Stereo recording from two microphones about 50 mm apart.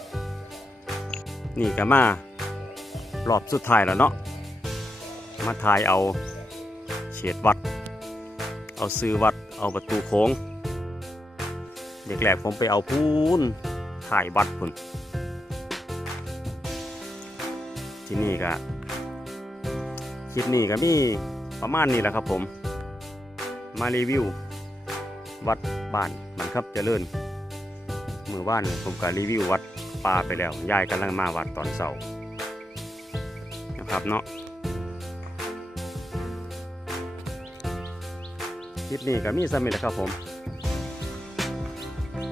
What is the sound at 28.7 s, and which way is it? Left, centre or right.
Speech, centre.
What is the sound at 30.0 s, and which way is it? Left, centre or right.
Speech, left.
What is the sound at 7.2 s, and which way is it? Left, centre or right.
Speech, left.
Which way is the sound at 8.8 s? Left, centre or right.
Left.